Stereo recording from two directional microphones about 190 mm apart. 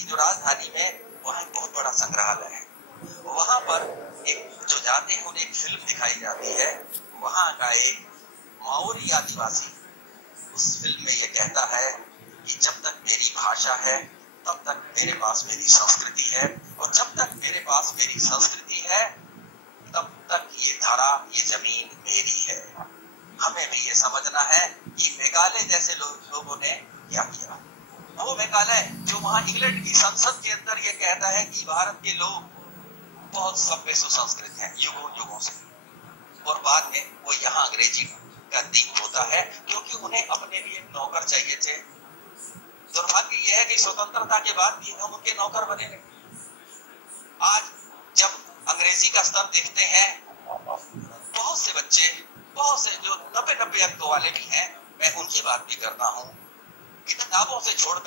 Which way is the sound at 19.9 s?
20° left (ahead or behind).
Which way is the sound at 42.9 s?
20° left (ahead or behind).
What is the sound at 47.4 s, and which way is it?
A man's voice, 20° left (ahead or behind).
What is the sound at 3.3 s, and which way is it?
A man's voice, 20° left (ahead or behind).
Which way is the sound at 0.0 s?
20° left (ahead or behind).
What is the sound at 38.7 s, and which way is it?
Music, 20° left (ahead or behind).